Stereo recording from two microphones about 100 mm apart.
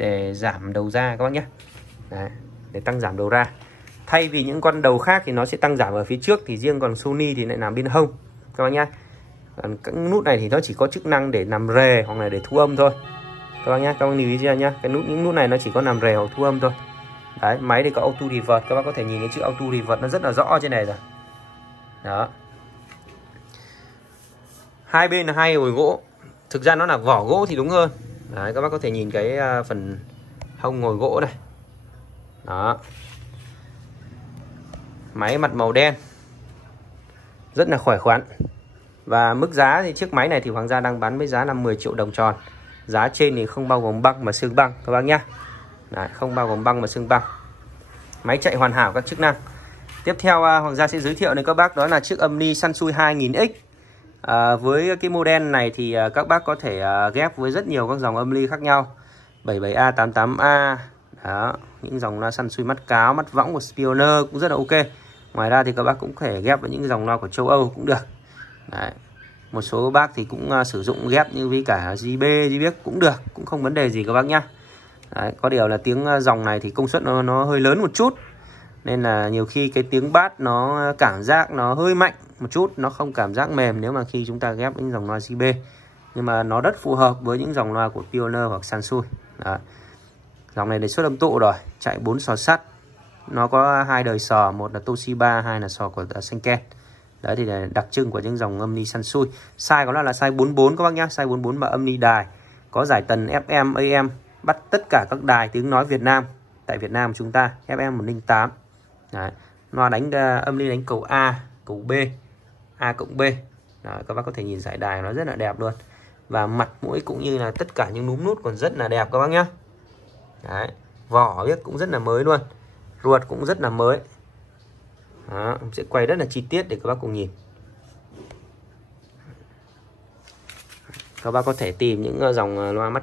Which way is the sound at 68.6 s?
40° right (ahead or behind).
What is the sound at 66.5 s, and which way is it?
Speech, 25° right (ahead or behind).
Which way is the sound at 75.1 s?
25° right (ahead or behind).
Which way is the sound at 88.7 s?
30° right (ahead or behind).